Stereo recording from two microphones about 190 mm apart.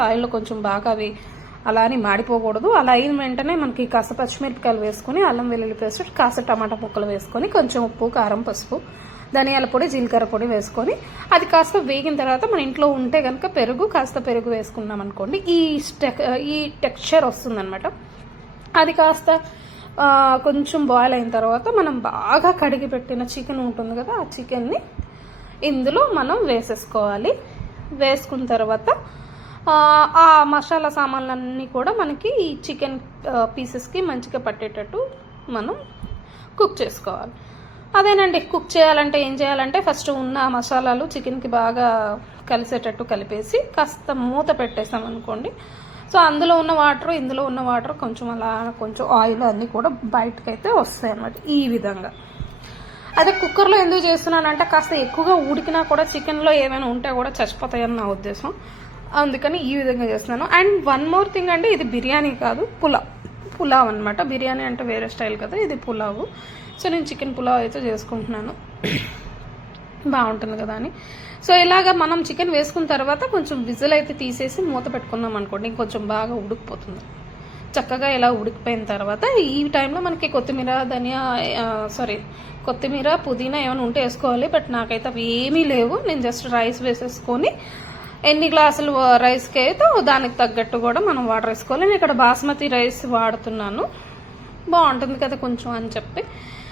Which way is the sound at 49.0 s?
20° right (ahead or behind).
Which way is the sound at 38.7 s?
5° right (ahead or behind).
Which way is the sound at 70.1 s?
5° left (ahead or behind).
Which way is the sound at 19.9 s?
10° right (ahead or behind).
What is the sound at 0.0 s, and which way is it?
A woman's voice, 5° right (ahead or behind).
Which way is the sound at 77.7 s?
5° left (ahead or behind).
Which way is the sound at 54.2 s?
10° right (ahead or behind).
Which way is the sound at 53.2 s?
20° right (ahead or behind).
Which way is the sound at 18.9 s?
20° right (ahead or behind).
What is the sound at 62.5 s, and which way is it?
A woman's voice, 10° left (ahead or behind).